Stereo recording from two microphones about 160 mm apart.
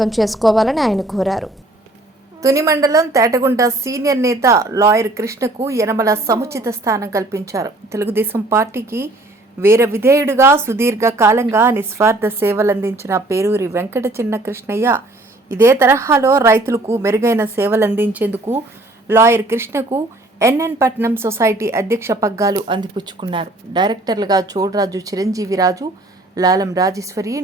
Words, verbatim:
చేసుకోవాలని ఆయన కోరారు. తుని మండలం తేటగుంట సీనియర్ నేత లాయర్ కృష్ణకు యనమల సముచిత స్థానం కల్పించారు. తెలుగుదేశం పార్టీకి వీర విధేయుడిగా సుదీర్ఘ కాలంగా నిస్వార్థ సేవలందించిన పేరూరి వెంకట చిన్న కృష్ణయ్య ఇదే తరహాలో రైతులకు మెరుగైన సేవలందించేందుకు లాయర్ కృష్ణకు ఎన్ఎన్ పట్నం సొసైటీ అధ్యక్ష పగ్గాలు అందిపుచ్చుకున్నారు. డైరెక్టర్లుగా చోడరాజు చిరంజీవిరాజు, లాలం రాజేశ్వరి,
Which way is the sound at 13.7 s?
15° right (ahead or behind).